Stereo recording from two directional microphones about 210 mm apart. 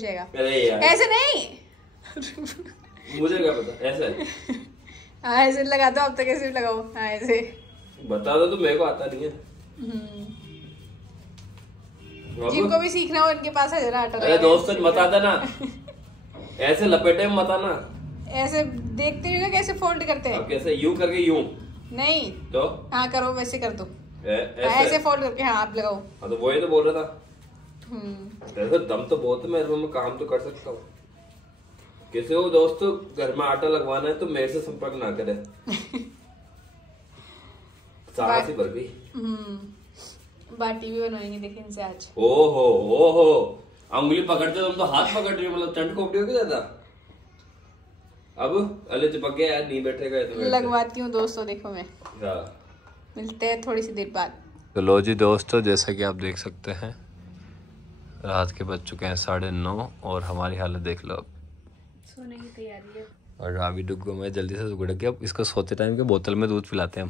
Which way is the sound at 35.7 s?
20° right (ahead or behind).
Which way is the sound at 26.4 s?
Centre (ahead or behind).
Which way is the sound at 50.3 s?
20° right (ahead or behind).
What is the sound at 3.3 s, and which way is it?
A man's voice, centre (ahead or behind).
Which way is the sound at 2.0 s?
20° right (ahead or behind).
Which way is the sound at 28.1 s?
15° right (ahead or behind).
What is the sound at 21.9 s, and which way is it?
A woman's voice, 20° right (ahead or behind).